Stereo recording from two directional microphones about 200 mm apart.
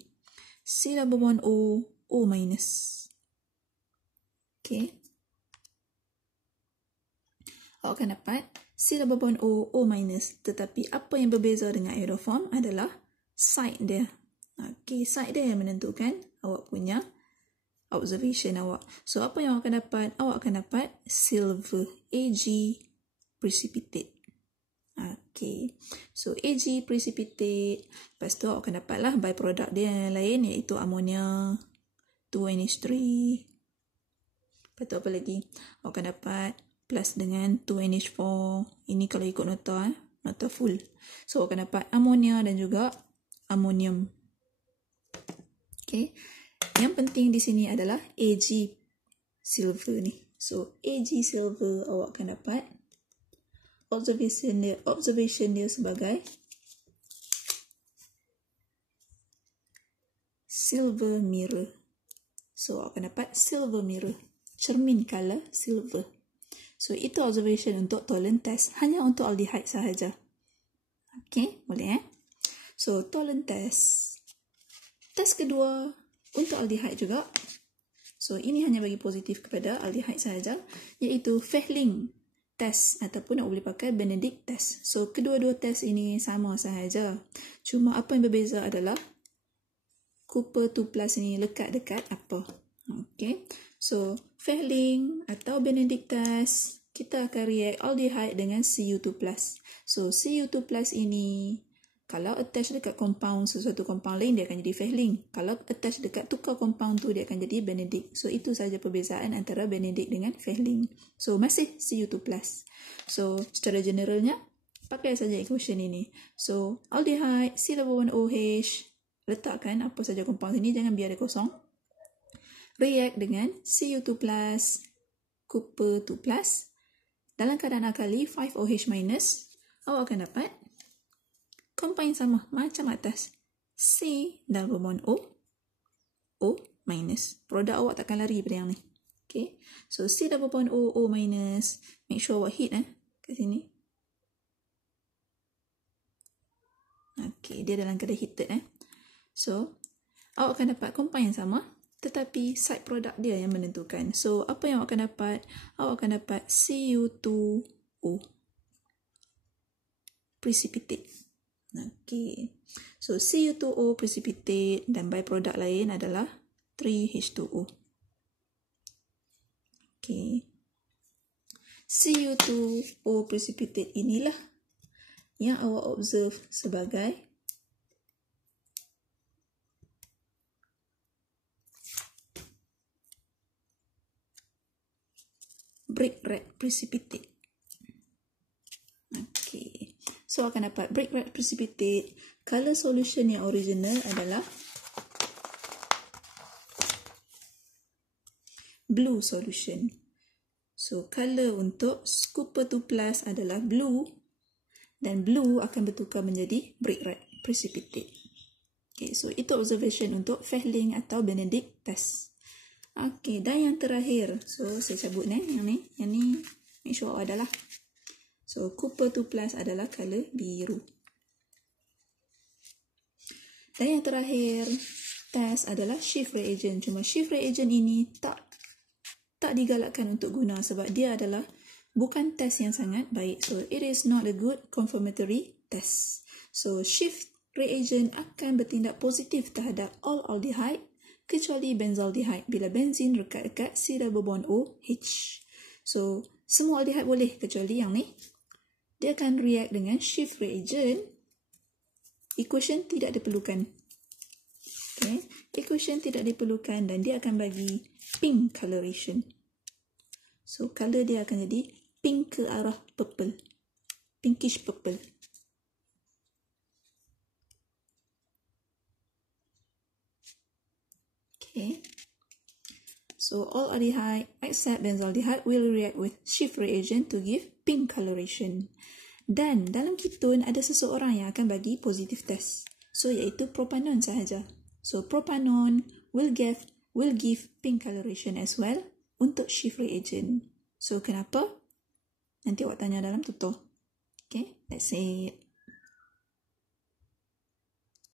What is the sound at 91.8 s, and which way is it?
Speech, 45° right (ahead or behind).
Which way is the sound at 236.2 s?
45° right (ahead or behind).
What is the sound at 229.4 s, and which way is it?
A woman's voice, 45° right (ahead or behind).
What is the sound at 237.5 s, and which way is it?
A woman's voice, 45° right (ahead or behind).